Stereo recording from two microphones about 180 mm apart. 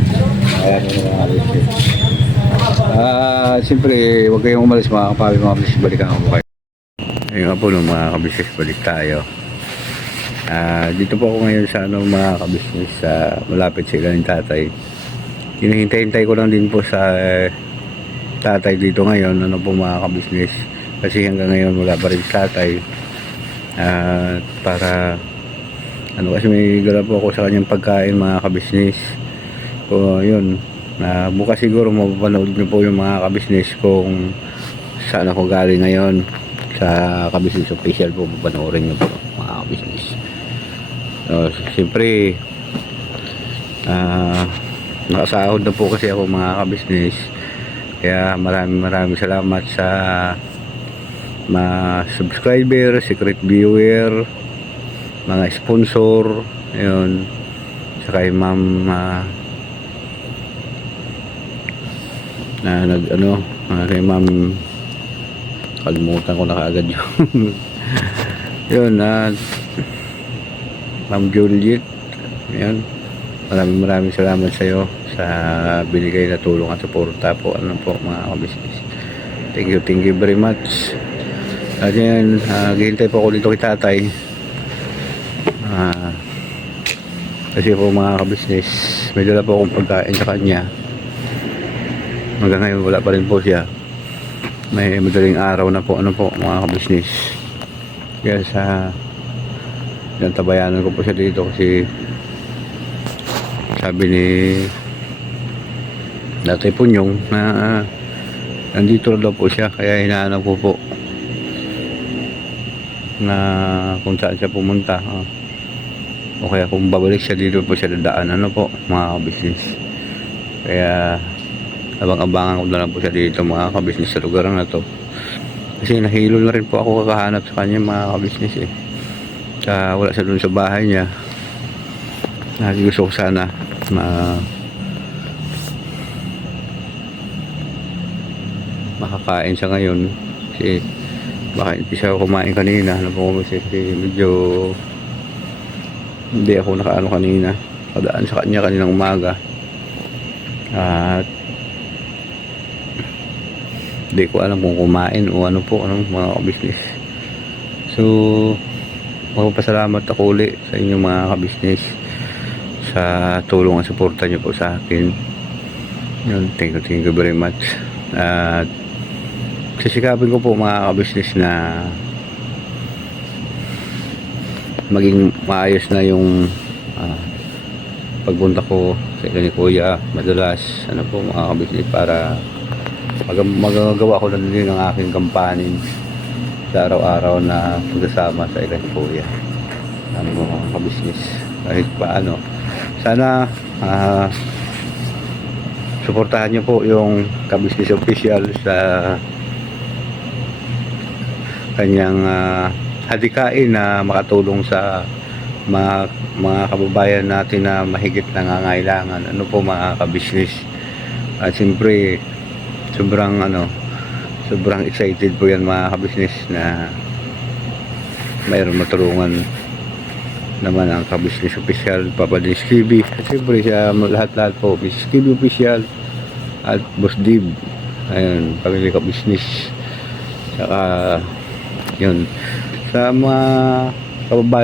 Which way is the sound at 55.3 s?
10° left (ahead or behind).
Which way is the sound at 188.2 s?
15° left (ahead or behind).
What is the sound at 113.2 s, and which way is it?
Speech, 10° left (ahead or behind).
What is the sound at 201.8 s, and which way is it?
Speech, 5° left (ahead or behind).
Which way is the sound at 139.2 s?
10° left (ahead or behind).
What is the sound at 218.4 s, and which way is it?
Speech, 10° left (ahead or behind).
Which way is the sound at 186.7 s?
15° left (ahead or behind).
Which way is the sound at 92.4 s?
15° left (ahead or behind).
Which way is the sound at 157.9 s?
25° left (ahead or behind).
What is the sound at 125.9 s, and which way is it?
Speech, 5° left (ahead or behind).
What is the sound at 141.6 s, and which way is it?
Speech, 5° left (ahead or behind).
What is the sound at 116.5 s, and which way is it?
Speech, 10° left (ahead or behind).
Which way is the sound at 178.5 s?
5° left (ahead or behind).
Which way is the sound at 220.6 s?
Centre (ahead or behind).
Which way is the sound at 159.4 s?
15° left (ahead or behind).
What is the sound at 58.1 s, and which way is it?
Speech, 10° left (ahead or behind).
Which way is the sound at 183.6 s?
20° left (ahead or behind).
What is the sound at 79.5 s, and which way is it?
Speech, 10° left (ahead or behind).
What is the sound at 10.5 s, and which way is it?
Speech, 10° left (ahead or behind).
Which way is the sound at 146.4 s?
10° left (ahead or behind).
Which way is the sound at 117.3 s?
5° left (ahead or behind).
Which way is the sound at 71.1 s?
10° left (ahead or behind).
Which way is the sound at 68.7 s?
10° left (ahead or behind).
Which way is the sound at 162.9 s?
10° left (ahead or behind).